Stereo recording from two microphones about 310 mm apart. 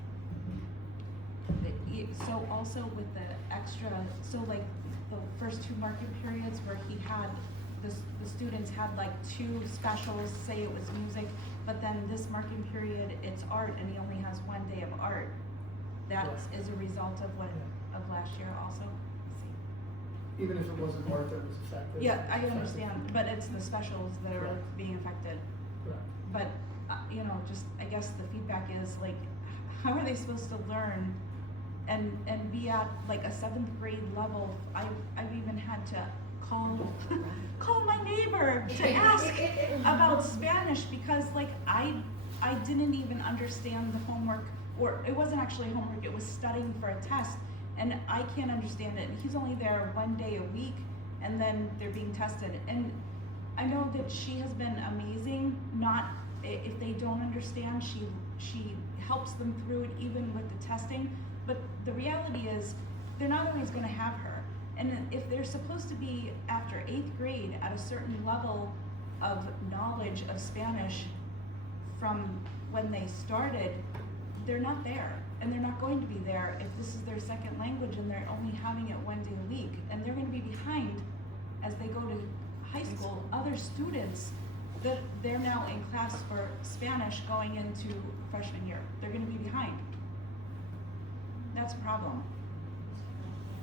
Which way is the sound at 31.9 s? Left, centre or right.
Left.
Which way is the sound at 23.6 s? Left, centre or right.
Left.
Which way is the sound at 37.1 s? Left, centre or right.
Left.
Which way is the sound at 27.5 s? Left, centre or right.
Left.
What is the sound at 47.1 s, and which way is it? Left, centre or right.
A woman's voice, left.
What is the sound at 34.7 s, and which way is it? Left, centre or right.
A woman's voice, left.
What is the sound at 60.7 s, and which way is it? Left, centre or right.
A woman's voice, left.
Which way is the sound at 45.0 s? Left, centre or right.
Left.